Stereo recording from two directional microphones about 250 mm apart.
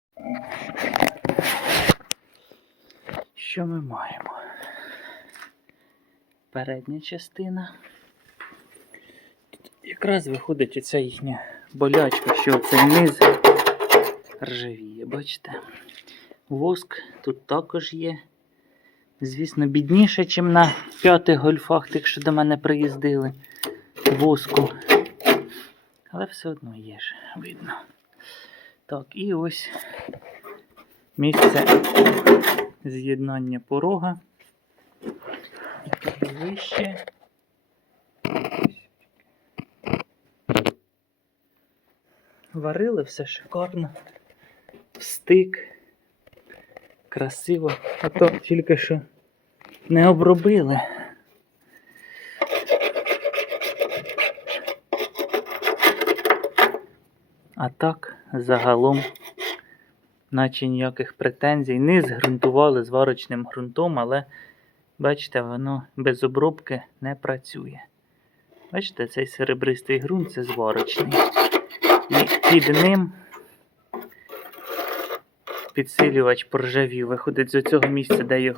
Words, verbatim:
Що ми маємо? Передня частина. Якраз виходить оця їхня болячка, що цей низ ржавіє, бачите? Воск тут також є. Звісно, бідніше, ніж на п'ятих гольфах, тих, що до мене приїздили. Воску. Але все одно є ж, видно. Так, і ось місце з'єднання порога. І вище. Варили, все шикарно. Встик. Красиво. А то тільки що не обробили. А так, загалом, наче ніяких претензій. Низ ґрунтували зварочним ґрунтом, але, бачите, воно без обробки не працює. Бачите, цей серебристий ґрунт – це зварочний. І під ним підсилювач поржавів. Виходить з цього місця, де його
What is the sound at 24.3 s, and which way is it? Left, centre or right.
Speech, centre.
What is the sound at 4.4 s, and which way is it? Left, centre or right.
Whispering, centre.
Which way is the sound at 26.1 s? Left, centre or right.
Centre.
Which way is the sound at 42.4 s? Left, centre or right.
Centre.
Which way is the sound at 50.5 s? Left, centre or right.
Left.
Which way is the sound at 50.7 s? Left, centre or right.
Centre.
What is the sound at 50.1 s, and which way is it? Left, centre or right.
Speech, centre.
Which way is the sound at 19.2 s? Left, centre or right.
Centre.